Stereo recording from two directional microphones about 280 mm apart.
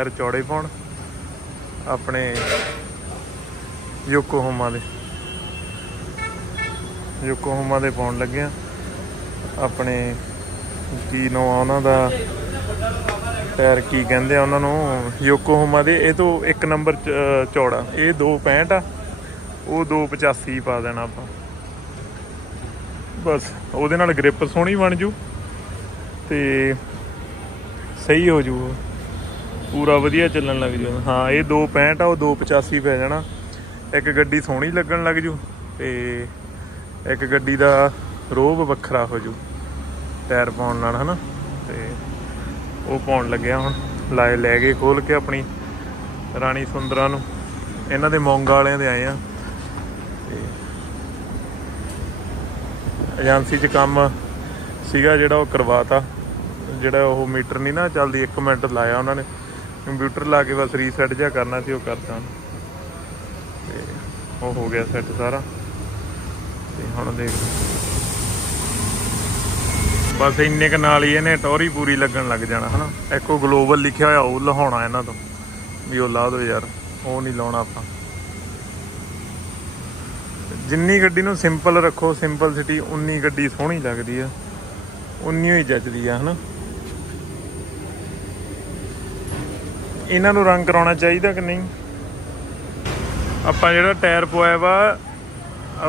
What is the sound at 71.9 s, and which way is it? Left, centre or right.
Speech, centre.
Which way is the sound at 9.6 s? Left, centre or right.
Centre.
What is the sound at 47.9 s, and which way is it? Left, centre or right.
Speech, centre.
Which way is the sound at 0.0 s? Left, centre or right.
Centre.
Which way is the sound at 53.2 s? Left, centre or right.
Centre.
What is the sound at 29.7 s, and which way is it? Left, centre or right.
Speech, centre.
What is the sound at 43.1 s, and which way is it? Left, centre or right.
Speech, centre.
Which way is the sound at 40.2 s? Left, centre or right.
Centre.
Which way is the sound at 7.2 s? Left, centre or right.
Centre.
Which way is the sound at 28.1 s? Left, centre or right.
Centre.